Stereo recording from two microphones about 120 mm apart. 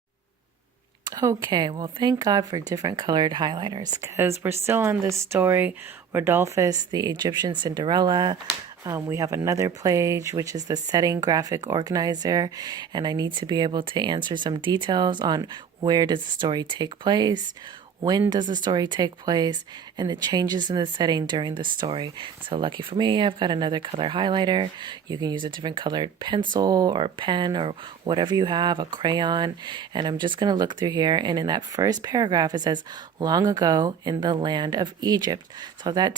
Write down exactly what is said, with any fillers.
Okay, well, thank God for different colored highlighters, because we're still on this story, Rodolphus, the Egyptian Cinderella. Um, we have another page, which is the setting graphic organizer, and I need to be able to answer some details on where does the story take place, when does the story take place, and the changes in the setting during the story. So lucky for me, I've got another color highlighter. You can use a different colored pencil or pen or whatever you have, a crayon. And I'm just going to look through here. And in that first paragraph, it says, long ago in the land of Egypt. So that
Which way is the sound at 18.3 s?
35° right (ahead or behind).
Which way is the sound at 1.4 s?
40° right (ahead or behind).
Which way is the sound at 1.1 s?
25° right (ahead or behind).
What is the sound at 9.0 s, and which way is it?
Speech, 25° right (ahead or behind).